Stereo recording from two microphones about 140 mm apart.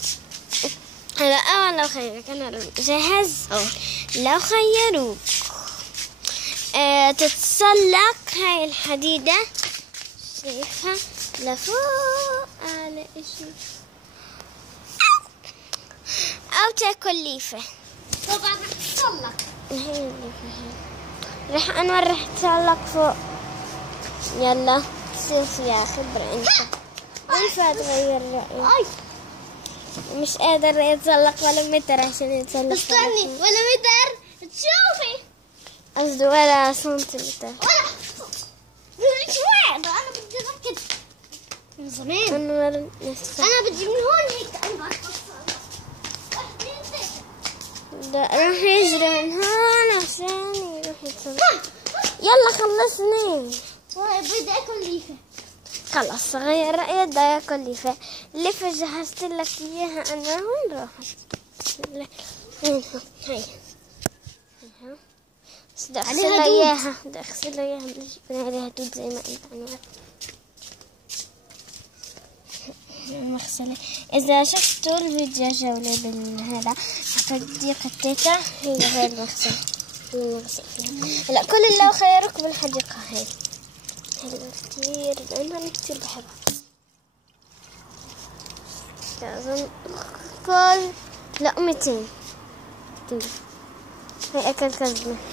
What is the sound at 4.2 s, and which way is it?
Speech, 5° right (ahead or behind).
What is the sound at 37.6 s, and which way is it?
Dog, 55° right (ahead or behind).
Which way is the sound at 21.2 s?
5° left (ahead or behind).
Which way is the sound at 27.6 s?
55° left (ahead or behind).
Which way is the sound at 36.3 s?
Centre (ahead or behind).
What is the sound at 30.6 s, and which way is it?
Speech, 80° left.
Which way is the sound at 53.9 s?
60° right (ahead or behind).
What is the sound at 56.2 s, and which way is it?
A woman's voice, 5° left (ahead or behind).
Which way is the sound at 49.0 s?
20° left (ahead or behind).